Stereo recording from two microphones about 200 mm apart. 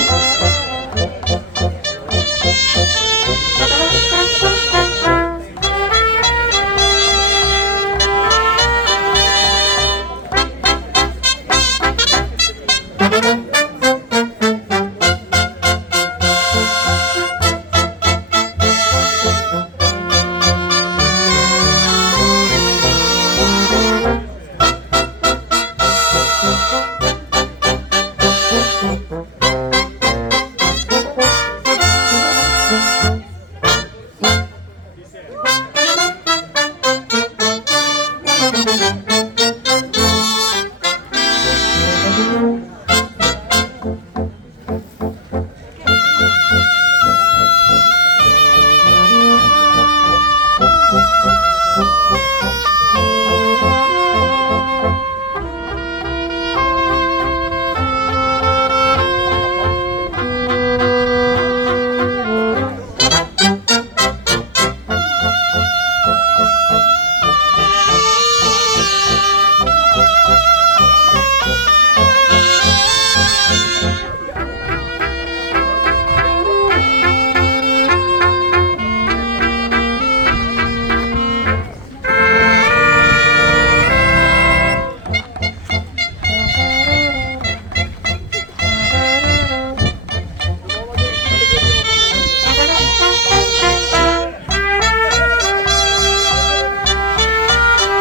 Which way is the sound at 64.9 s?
25° right (ahead or behind).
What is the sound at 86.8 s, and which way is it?
Music, 50° right (ahead or behind).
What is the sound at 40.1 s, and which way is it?
Music, 30° left (ahead or behind).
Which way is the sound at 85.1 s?
35° right (ahead or behind).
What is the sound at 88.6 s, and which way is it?
Music, 65° right (ahead or behind).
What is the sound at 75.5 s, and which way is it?
Music, 50° right (ahead or behind).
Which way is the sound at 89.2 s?
50° right (ahead or behind).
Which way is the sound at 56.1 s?
20° right (ahead or behind).